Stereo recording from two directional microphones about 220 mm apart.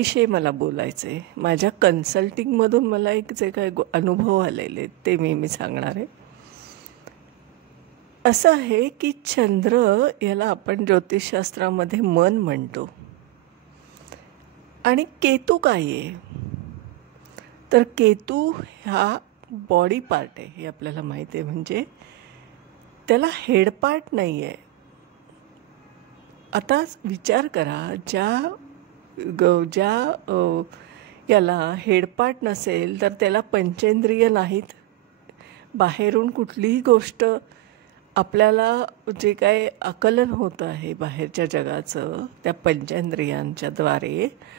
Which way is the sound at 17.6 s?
50° right (ahead or behind).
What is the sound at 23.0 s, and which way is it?
Speech, 50° right (ahead or behind).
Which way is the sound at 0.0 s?
50° right (ahead or behind).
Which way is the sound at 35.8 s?
50° right (ahead or behind).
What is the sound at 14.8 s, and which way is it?
Speech, 50° right (ahead or behind).